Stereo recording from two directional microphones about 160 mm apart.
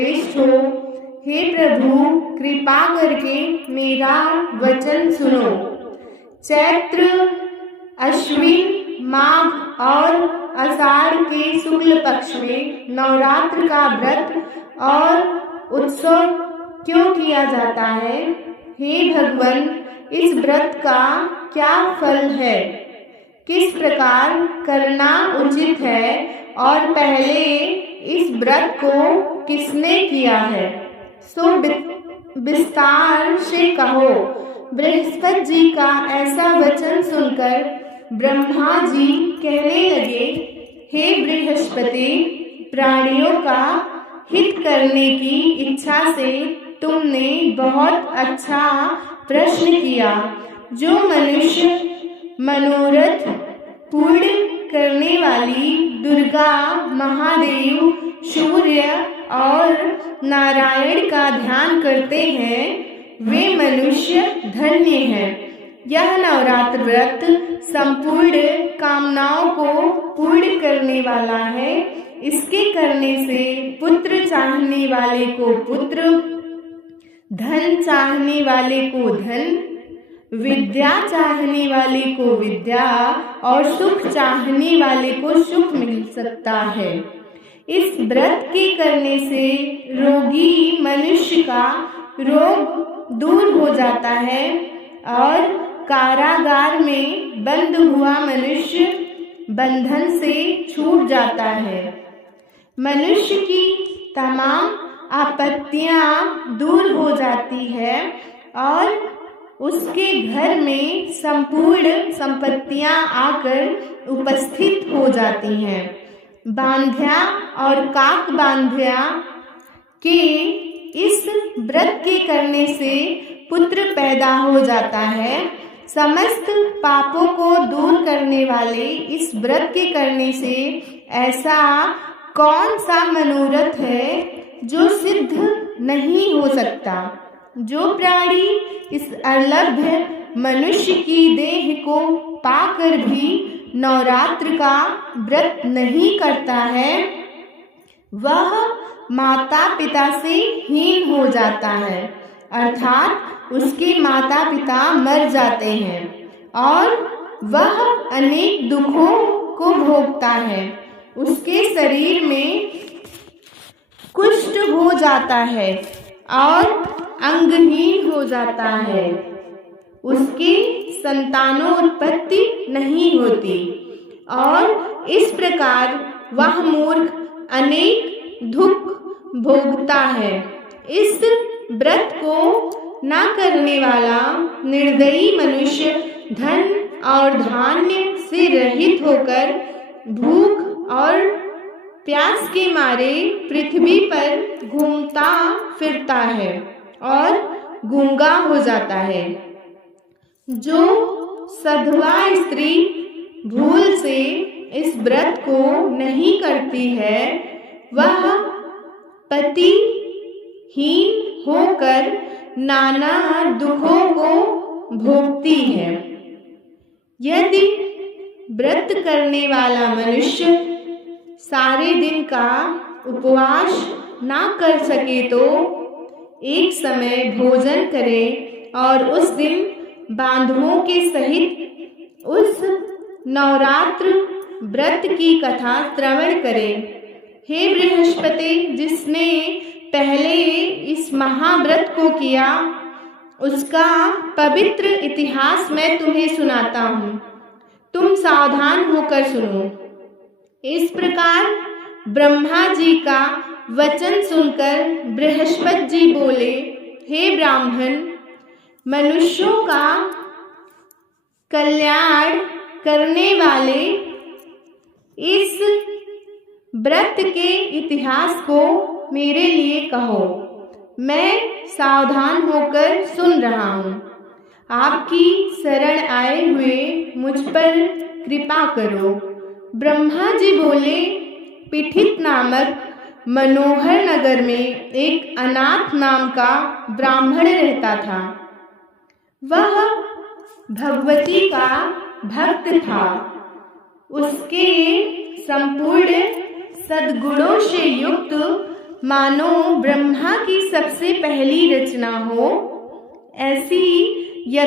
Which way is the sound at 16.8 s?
20° left (ahead or behind).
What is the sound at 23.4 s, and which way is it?
A woman's voice, 20° left (ahead or behind).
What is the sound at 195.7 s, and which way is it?
A woman's voice, centre (ahead or behind).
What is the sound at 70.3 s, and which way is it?
A woman's voice, 10° left (ahead or behind).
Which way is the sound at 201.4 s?
5° left (ahead or behind).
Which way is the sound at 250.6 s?
Centre (ahead or behind).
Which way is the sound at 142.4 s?
20° left (ahead or behind).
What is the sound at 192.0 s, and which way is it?
A woman's voice, centre (ahead or behind).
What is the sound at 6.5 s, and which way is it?
A woman's voice, 20° left (ahead or behind).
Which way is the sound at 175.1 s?
10° left (ahead or behind).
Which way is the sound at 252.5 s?
5° left (ahead or behind).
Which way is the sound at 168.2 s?
5° left (ahead or behind).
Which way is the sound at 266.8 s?
10° left (ahead or behind).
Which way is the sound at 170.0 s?
Centre (ahead or behind).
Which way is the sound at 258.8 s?
Centre (ahead or behind).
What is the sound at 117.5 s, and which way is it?
A woman's voice, 15° left (ahead or behind).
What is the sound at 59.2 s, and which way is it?
A woman's voice, 15° left (ahead or behind).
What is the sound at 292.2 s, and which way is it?
A woman's voice, 10° left (ahead or behind).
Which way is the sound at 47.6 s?
15° left (ahead or behind).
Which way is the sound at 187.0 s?
Centre (ahead or behind).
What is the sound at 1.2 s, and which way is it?
A woman's voice, 20° left (ahead or behind).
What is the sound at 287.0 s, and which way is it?
A woman's voice, 5° left (ahead or behind).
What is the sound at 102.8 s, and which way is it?
A woman's voice, 10° left (ahead or behind).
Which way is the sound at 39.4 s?
20° left (ahead or behind).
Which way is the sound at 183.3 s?
Centre (ahead or behind).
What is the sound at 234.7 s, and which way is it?
A woman's voice, 5° left (ahead or behind).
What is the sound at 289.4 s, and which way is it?
A woman's voice, 10° left (ahead or behind).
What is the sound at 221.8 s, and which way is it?
A woman's voice, 5° left (ahead or behind).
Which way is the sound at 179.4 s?
5° left (ahead or behind).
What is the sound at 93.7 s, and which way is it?
A woman's voice, 15° left (ahead or behind).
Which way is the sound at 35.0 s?
20° left (ahead or behind).